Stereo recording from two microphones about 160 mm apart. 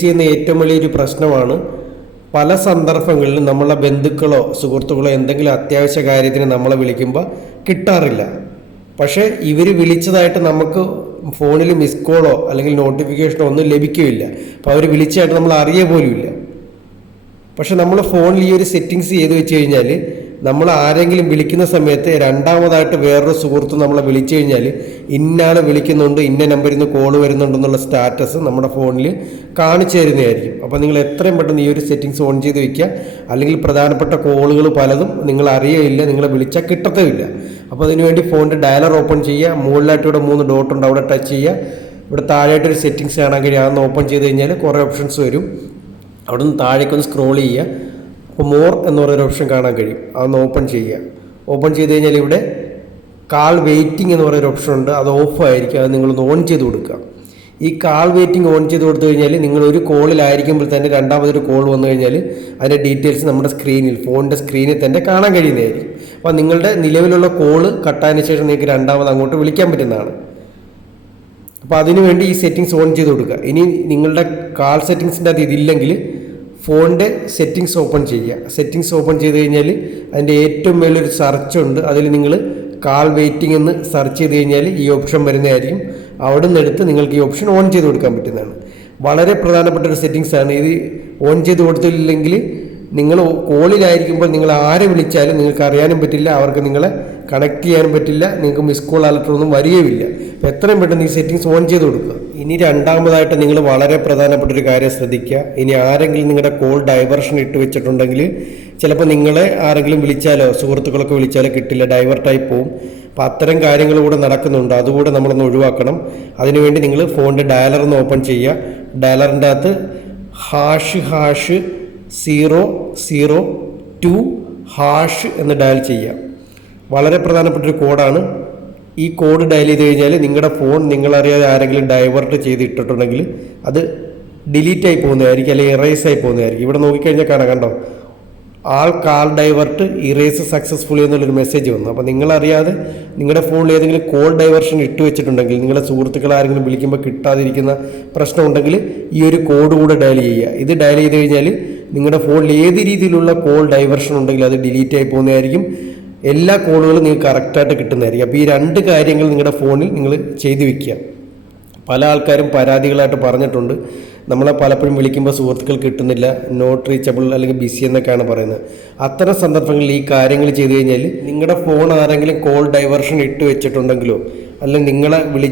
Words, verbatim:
ചെയ്യുന്ന ഏറ്റവും വലിയൊരു പ്രശ്നമാണ് പല സന്ദർഭങ്ങളിലും നമ്മളെ ബന്ധുക്കളോ സുഹൃത്തുക്കളോ എന്തെങ്കിലും അത്യാവശ്യ കാര്യത്തിന് നമ്മളെ വിളിക്കുമ്പോൾ കിട്ടാറില്ല. പക്ഷേ ഇവർ വിളിച്ചതായിട്ട് നമുക്ക് ഫോണിൽ മിസ് കോളോ അല്ലെങ്കിൽ നോട്ടിഫിക്കേഷനോ ഒന്നും ലഭിക്കുകയില്ല. അപ്പോൾ അവർ വിളിച്ചതായിട്ട് നമ്മൾ അറിയ പോലുമില്ല. പക്ഷെ നമ്മൾ ഫോണിൽ ഈ ഒരു സെറ്റിങ്സ് ചെയ്ത് വെച്ച് കഴിഞ്ഞാൽ നമ്മൾ ആരെങ്കിലും വിളിക്കുന്ന സമയത്ത് രണ്ടാമതായിട്ട് വേറൊരു സുഹൃത്ത് നമ്മളെ വിളിച്ചു കഴിഞ്ഞാൽ ഇന്നാൾ വിളിക്കുന്നുണ്ട്, ഇന്ന നമ്പറിൽ നിന്ന് കോൾ വരുന്നുണ്ടെന്നുള്ള സ്റ്റാറ്റസ് നമ്മുടെ ഫോണിൽ കാണിച്ചു തരുന്നതായിരിക്കും. അപ്പോൾ നിങ്ങൾ എത്രയും പെട്ടെന്ന് ഈ ഒരു സെറ്റിങ്സ് ഓൺ ചെയ്ത് വെക്കുക. അല്ലെങ്കിൽ പ്രധാനപ്പെട്ട കോളുകൾ പലതും നിങ്ങൾ അറിയയില്ല, നിങ്ങളെ വിളിച്ചാൽ കിട്ടത്തുമില്ല. അപ്പോൾ അതിനുവേണ്ടി ഫോണിൻ്റെ ഡയലർ ഓപ്പൺ ചെയ്യുക. മുകളിലായിട്ട് ഇവിടെ മൂന്ന് ഡോട്ട് ഉണ്ട്, അവിടെ ടച്ച് ചെയ്യുക. ഇവിടെ താഴെയായിട്ടൊരു സെറ്റിങ്സ് കാണാൻ കഴിയും. അതൊന്ന് ഓപ്പൺ ചെയ്ത് കഴിഞ്ഞാൽ കുറേ ഓപ്ഷൻസ് വരും. അവിടെ നിന്ന് താഴേക്കൊന്ന് സ്ക്രോൾ ചെയ്യുക. അപ്പോൾ മോർ എന്ന് പറയുന്നൊരു ഓപ്ഷൻ കാണാൻ കഴിയും. അതൊന്ന് ഓപ്പൺ ചെയ്യുക. ഓപ്പൺ ചെയ്ത് കഴിഞ്ഞാൽ ഇവിടെ കാൾ വെയിറ്റിംഗ് എന്ന് പറയുന്നൊരു ഓപ്ഷൻ ഉണ്ട്. അത് ഓഫ് ആയിരിക്കും. അത് നിങ്ങളൊന്ന് ഓൺ ചെയ്ത് കൊടുക്കുക. ഈ കാൾ വെയിറ്റിംഗ് ഓൺ ചെയ്ത് കൊടുത്തു കഴിഞ്ഞാൽ നിങ്ങൾ ഒരു കോളിലായിരിക്കുമ്പോൾ തന്നെ രണ്ടാമതൊരു കോൾ വന്നു കഴിഞ്ഞാൽ അതിൻ്റെ ഡീറ്റെയിൽസ് നമ്മുടെ സ്ക്രീനിൽ ഫോണിൻ്റെ സ്ക്രീനിൽ തന്നെ കാണാൻ കഴിയുന്നതായിരിക്കും. അപ്പോൾ നിങ്ങളുടെ നിലവിലുള്ള കോള് കട്ടായതിനു ശേഷം നിങ്ങൾക്ക് രണ്ടാമത് അങ്ങോട്ട് വിളിക്കാൻ പറ്റുന്നതാണ്. അപ്പോൾ അതിനുവേണ്ടി ഈ സെറ്റിങ്സ് ഓൺ ചെയ്ത് കൊടുക്കുക. ഇനി നിങ്ങളുടെ കാൾ സെറ്റിങ്സിൻ്റെ അത് ഇതില്ലെങ്കിൽ ഫോണിൻ്റെ സെറ്റിങ്സ് ഓപ്പൺ ചെയ്യുക. സെറ്റിങ്സ് ഓപ്പൺ ചെയ്ത് കഴിഞ്ഞാൽ അതിൻ്റെ ഏറ്റവും മേലൊരു സെർച്ച് ഉണ്ട്. അതിൽ നിങ്ങൾ കാൾ വെയിറ്റിംഗ് എന്ന് സെർച്ച് ചെയ്ത് കഴിഞ്ഞാൽ ഈ ഓപ്ഷൻ വരുന്നതായിരിക്കും. അവിടെ നിന്ന് എടുത്ത് നിങ്ങൾക്ക് ഈ ഓപ്ഷൻ ഓൺ ചെയ്ത് കൊടുക്കാൻ പറ്റുന്നതാണ്. വളരെ പ്രധാനപ്പെട്ട ഒരു സെറ്റിങ്സാണ് ഇത്. ഓൺ ചെയ്ത് കൊടുത്തില്ലെങ്കിൽ നിങ്ങൾ കോളിലായിരിക്കുമ്പോൾ നിങ്ങൾ ആരെ വിളിച്ചാലും നിങ്ങൾക്ക് അറിയാനും പറ്റില്ല, അവർക്ക് നിങ്ങളെ കണക്ട് ചെയ്യാനും പറ്റില്ല, നിങ്ങൾക്ക് മിസ് കോൾ അലർട്ടൊന്നും വരികയുമില്ല. അപ്പോൾ എത്രയും പെട്ടെന്ന് ഈ സെറ്റിങ്സ് ഓൺ ചെയ്ത് കൊടുക്കുക. ഇനി രണ്ടാമതായിട്ട് നിങ്ങൾ വളരെ പ്രധാനപ്പെട്ട ഒരു കാര്യം ശ്രദ്ധിക്കുക. ഇനി ആരെങ്കിലും നിങ്ങളുടെ കോൾ ഡൈവേർഷൻ ഇട്ട് വെച്ചിട്ടുണ്ടെങ്കിൽ ചിലപ്പോൾ നിങ്ങളെ ആരെങ്കിലും വിളിച്ചാലോ സുഹൃത്തുക്കളൊക്കെ വിളിച്ചാലോ കിട്ടില്ല, ഡൈവേർട്ടായി പോവും. അപ്പോൾ അത്തരം കാര്യങ്ങൾ കൂടെ നടക്കുന്നുണ്ട്. അതുകൂടെ നമ്മളൊന്ന് ഒഴിവാക്കണം. അതിനുവേണ്ടി നിങ്ങൾ ഫോണിൻ്റെ ഡയലർ ഒന്ന് ഓപ്പൺ ചെയ്യുക. ഡയലറിൻ്റെ അകത്ത് hash hash zero zero to hash എന്ന് ഡയൽ ചെയ്യുക. വളരെ പ്രധാനപ്പെട്ടൊരു കോഡാണ്. ഈ കോഡ് ഡയൽ ചെയ്ത് കഴിഞ്ഞാൽ നിങ്ങളുടെ ഫോൺ നിങ്ങളറിയാതെ ആരെങ്കിലും ഡൈവേർട്ട് ചെയ്തിട്ടിട്ടുണ്ടെങ്കിൽ അത് ഡിലീറ്റ് ആയി പോകുന്നതായിരിക്കും, അല്ലെങ്കിൽ ഇറേസ് ആയി പോകുന്നതായിരിക്കും. ഇവിടെ നോക്കിക്കഴിഞ്ഞാൽ കാണാം, കണ്ടോ, ആൾ കാൾ ഡൈവേർട്ട് ഇറേസ് സക്സസ്ഫുള്ളി എന്നുള്ളൊരു മെസ്സേജ് വന്നു. അപ്പോൾ നിങ്ങളറിയാതെ നിങ്ങളുടെ ഫോണിൽ ഏതെങ്കിലും കോൾ ഡൈവേർഷൻ ഇട്ട് വെച്ചിട്ടുണ്ടെങ്കിൽ, നിങ്ങളുടെ സുഹൃത്തുക്കൾ ആരെങ്കിലും വിളിക്കുമ്പോൾ കിട്ടാതിരിക്കുന്ന പ്രശ്നമുണ്ടെങ്കിൽ ഈ ഒരു കോഡ് കൂടെ ഡയൽ ചെയ്യുക. ഇത് ഡയൽ ചെയ്ത് കഴിഞ്ഞാൽ നിങ്ങളുടെ ഫോണിൽ ഏത് രീതിയിലുള്ള കോൾ ഡൈവേർഷൻ ഉണ്ടെങ്കിൽ അത് ഡിലീറ്റ് ആയി പോകുന്നതായിരിക്കും. എല്ലാ കോളുകളും നിങ്ങൾക്ക് കറക്റ്റായിട്ട് കിട്ടുന്നതായിരിക്കും. അപ്പോൾ ഈ രണ്ട് കാര്യങ്ങൾ നിങ്ങളുടെ ഫോണിൽ നിങ്ങൾ ചെയ്തു വയ്ക്കുക. പല ആൾക്കാരും പരാതികളായിട്ട് പറഞ്ഞിട്ടുണ്ട്, നമ്മളെ പലപ്പോഴും വിളിക്കുമ്പോൾ സുഹൃത്തുക്കൾ കിട്ടുന്നില്ല, നോട്ട് റീച്ചബിൾ അല്ലെങ്കിൽ ബിസി എന്നൊക്കെയാണ് പറയുന്നത്. അത്തരം സന്ദർഭങ്ങളിൽ ഈ കാര്യങ്ങൾ ചെയ്തു കഴിഞ്ഞാൽ നിങ്ങളുടെ ഫോൺ ആരെങ്കിലും കോൾ ഡൈവേർഷൻ ഇട്ട് വെച്ചിട്ടുണ്ടെങ്കിലോ അല്ലെങ്കിൽ നിങ്ങളെ വിളി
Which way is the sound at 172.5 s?
40° right (ahead or behind).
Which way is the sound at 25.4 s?
40° right (ahead or behind).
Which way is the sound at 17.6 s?
40° right (ahead or behind).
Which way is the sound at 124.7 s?
40° right (ahead or behind).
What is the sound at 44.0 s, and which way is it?
A man's voice, 30° right (ahead or behind).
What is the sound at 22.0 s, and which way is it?
A man's voice, 45° right (ahead or behind).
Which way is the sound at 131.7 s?
35° right (ahead or behind).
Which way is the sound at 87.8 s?
35° right (ahead or behind).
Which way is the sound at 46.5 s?
30° right (ahead or behind).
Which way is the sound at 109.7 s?
40° right (ahead or behind).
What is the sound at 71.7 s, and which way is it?
A man's voice, 30° right (ahead or behind).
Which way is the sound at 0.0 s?
35° right (ahead or behind).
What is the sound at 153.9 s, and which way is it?
A man's voice, 30° right (ahead or behind).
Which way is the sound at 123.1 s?
55° right (ahead or behind).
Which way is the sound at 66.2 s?
30° right (ahead or behind).